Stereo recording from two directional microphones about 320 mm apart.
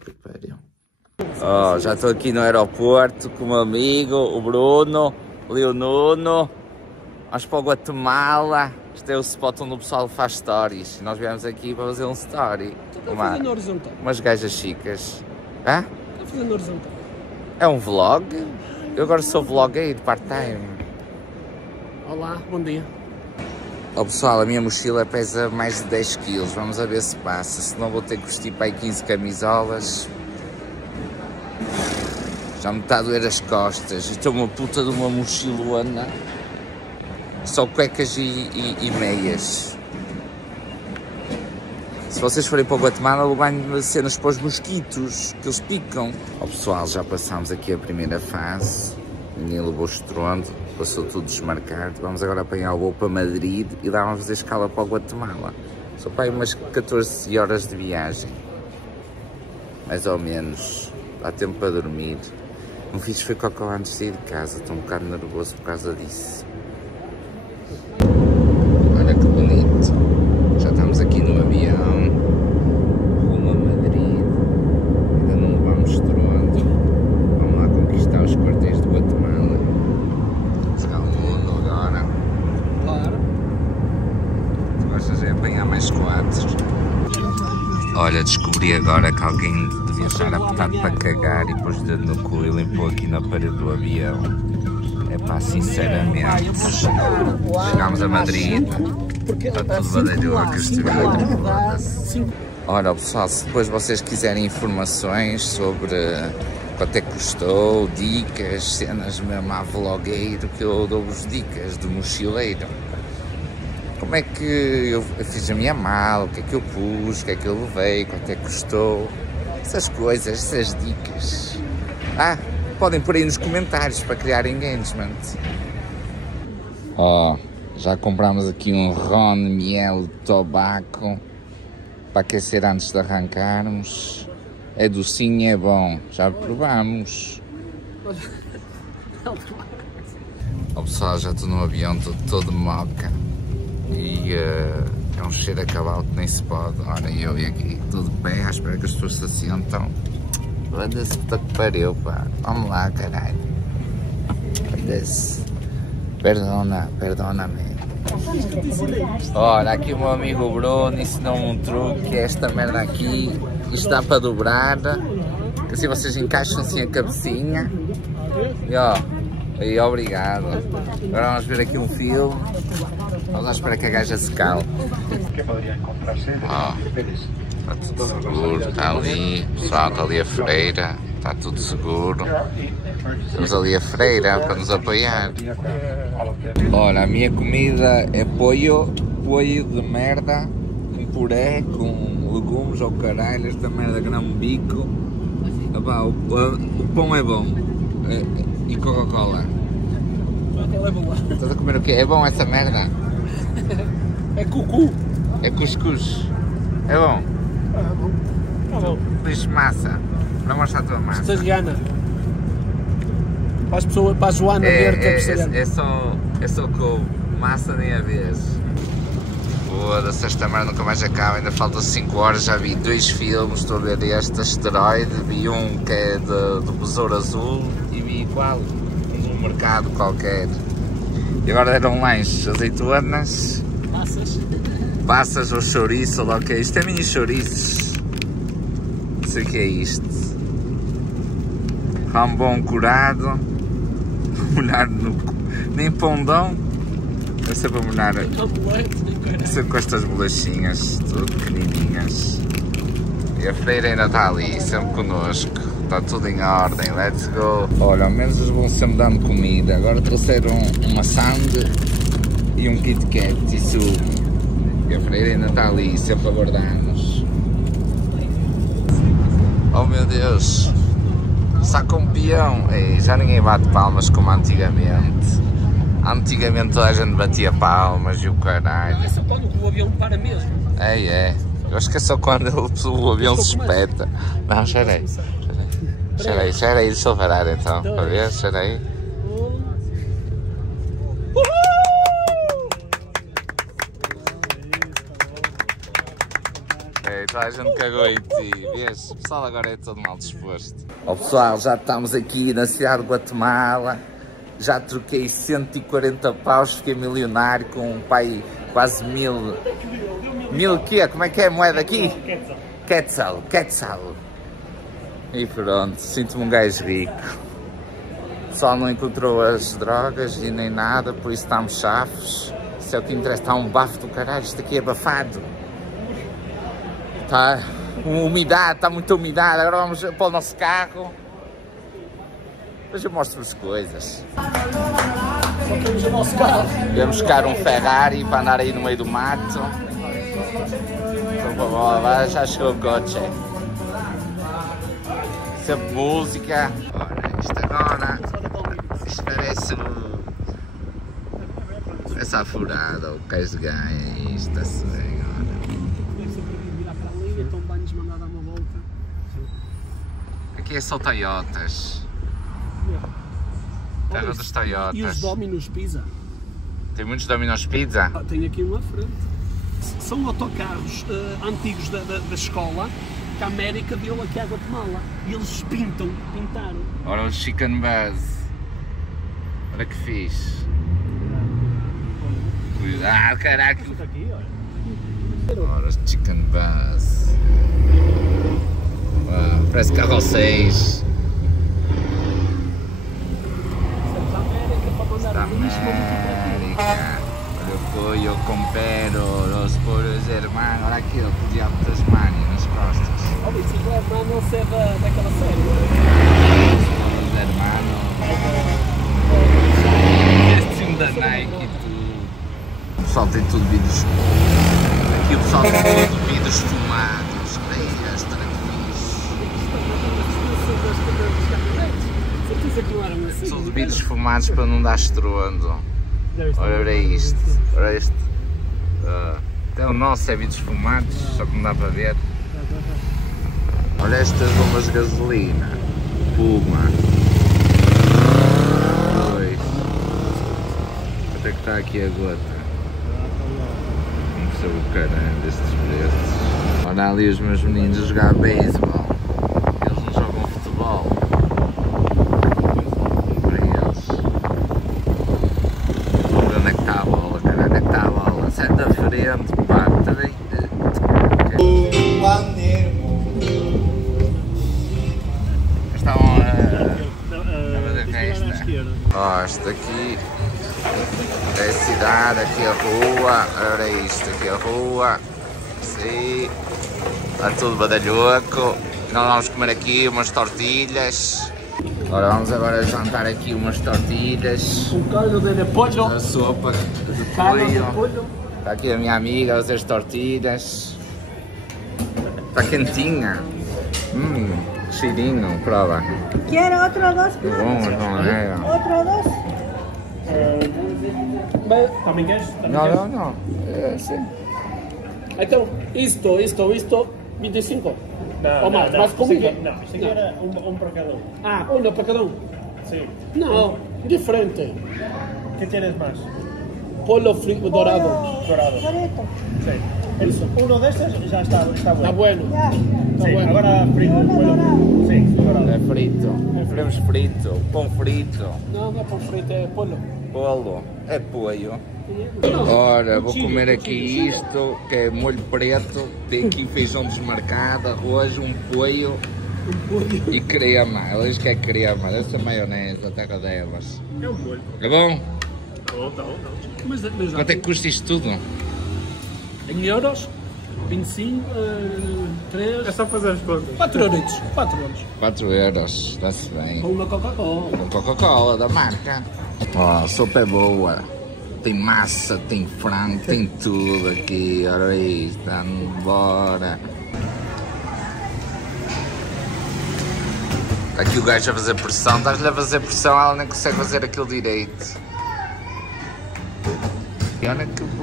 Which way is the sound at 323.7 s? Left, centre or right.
Centre.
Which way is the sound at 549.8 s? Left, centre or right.
Centre.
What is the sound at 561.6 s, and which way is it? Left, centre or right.
Speech, centre.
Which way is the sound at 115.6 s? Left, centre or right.
Centre.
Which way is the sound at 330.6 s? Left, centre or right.
Centre.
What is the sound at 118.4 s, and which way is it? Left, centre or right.
Speech, centre.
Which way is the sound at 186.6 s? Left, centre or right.
Centre.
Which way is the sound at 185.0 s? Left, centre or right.
Centre.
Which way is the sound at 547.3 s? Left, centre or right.
Centre.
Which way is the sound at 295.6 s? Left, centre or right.
Right.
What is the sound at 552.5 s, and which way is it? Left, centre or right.
Speech, centre.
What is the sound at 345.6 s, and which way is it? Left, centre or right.
Speech, centre.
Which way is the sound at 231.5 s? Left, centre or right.
Centre.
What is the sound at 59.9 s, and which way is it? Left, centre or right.
Speech, centre.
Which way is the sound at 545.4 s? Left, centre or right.
Centre.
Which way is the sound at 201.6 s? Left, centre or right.
Centre.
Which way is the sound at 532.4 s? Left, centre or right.
Centre.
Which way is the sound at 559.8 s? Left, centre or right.
Centre.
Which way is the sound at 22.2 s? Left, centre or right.
Centre.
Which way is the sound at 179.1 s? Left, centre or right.
Centre.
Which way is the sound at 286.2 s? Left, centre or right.
Centre.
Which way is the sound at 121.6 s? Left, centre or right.
Centre.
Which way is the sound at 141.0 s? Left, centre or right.
Centre.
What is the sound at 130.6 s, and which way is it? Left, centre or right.
Speech, centre.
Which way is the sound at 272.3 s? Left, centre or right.
Centre.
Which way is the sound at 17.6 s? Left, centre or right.
Centre.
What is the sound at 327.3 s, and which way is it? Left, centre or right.
Speech, centre.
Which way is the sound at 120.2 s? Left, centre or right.
Centre.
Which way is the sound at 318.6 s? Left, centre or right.
Centre.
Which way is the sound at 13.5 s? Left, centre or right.
Centre.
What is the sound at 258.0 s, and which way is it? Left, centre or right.
Speech, centre.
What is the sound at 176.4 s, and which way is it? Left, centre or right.
Speech, centre.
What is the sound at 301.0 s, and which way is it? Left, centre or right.
Speech, centre.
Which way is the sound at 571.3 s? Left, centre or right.
Centre.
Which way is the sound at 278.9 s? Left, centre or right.
Right.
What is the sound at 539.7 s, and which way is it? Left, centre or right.
Speech, centre.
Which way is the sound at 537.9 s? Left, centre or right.
Centre.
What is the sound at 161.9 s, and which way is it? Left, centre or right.
Speech, centre.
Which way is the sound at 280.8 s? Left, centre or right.
Centre.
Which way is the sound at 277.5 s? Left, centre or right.
Centre.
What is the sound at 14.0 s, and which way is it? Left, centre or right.
Speech, centre.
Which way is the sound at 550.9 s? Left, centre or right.
Centre.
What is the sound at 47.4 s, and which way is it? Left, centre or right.
Speech, centre.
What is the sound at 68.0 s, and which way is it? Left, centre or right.
Speech, centre.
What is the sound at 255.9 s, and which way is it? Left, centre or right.
Speech, centre.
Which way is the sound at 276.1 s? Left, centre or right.
Centre.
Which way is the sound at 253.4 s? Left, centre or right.
Centre.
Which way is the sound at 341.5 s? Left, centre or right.
Centre.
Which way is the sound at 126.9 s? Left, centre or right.
Centre.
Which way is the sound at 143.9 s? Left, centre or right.
Centre.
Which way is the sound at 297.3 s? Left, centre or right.
Centre.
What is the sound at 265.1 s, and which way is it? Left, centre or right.
Speech, centre.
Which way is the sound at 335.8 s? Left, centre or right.
Centre.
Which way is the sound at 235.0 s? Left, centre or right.
Centre.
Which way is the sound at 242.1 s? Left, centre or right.
Centre.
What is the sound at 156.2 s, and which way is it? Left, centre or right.
Speech, centre.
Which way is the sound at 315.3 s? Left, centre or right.
Centre.